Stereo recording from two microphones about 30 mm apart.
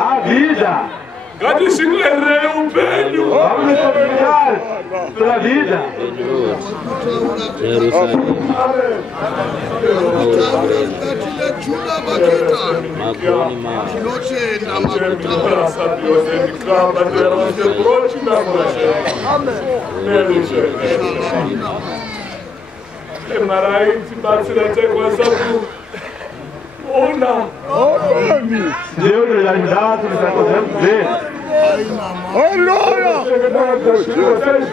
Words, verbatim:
A vida. Cadê esse guerreiro velho? Vamos nos obrigar pela vida. Deus nos ajudar, nós podemos ver. Olha!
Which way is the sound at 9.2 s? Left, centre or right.
Right.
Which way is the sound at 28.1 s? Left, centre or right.
Right.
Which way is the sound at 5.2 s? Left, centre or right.
Left.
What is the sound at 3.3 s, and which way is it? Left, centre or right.
A man's voice, right.